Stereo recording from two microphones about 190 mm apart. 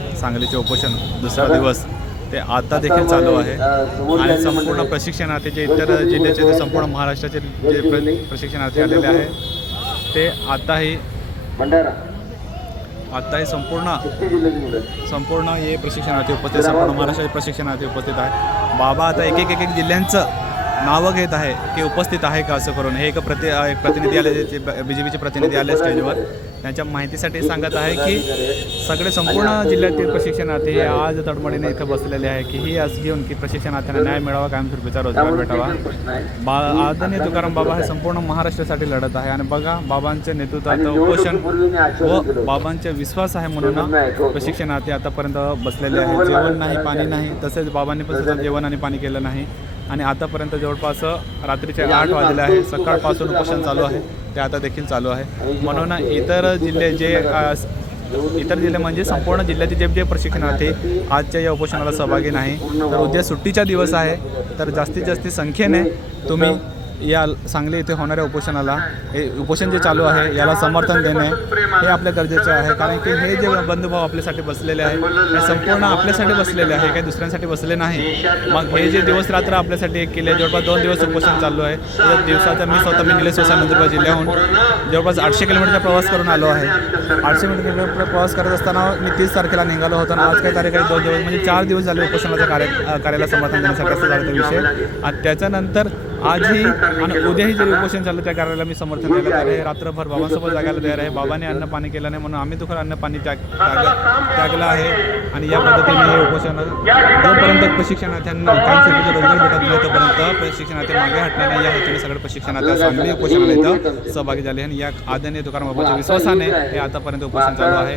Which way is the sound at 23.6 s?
10° right (ahead or behind).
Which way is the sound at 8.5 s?
15° left (ahead or behind).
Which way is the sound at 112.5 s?
Centre (ahead or behind).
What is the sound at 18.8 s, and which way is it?
Speech, 15° right (ahead or behind).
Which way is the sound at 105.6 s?
15° right (ahead or behind).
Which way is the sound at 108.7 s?
15° right (ahead or behind).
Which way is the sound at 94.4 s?
15° right (ahead or behind).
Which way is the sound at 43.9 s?
25° right (ahead or behind).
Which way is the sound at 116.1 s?
5° right (ahead or behind).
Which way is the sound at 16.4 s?
20° right (ahead or behind).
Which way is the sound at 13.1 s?
15° right (ahead or behind).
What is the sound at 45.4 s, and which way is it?
Speech, 10° right (ahead or behind).